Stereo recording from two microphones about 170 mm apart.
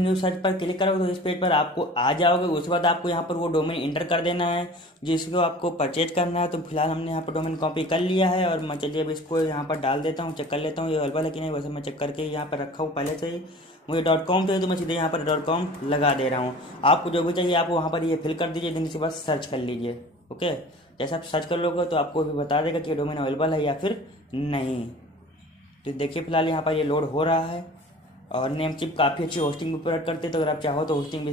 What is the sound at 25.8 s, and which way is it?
Speech, 30° left (ahead or behind).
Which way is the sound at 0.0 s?
30° left (ahead or behind).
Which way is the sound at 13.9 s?
30° left (ahead or behind).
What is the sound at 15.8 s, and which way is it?
Speech, 35° left (ahead or behind).